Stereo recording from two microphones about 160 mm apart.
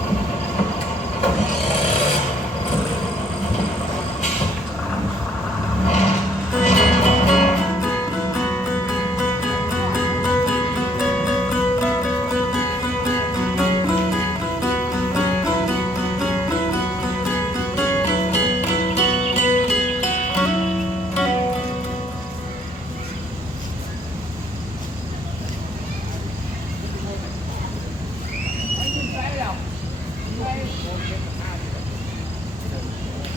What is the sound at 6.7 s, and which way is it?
Music, 45° left (ahead or behind).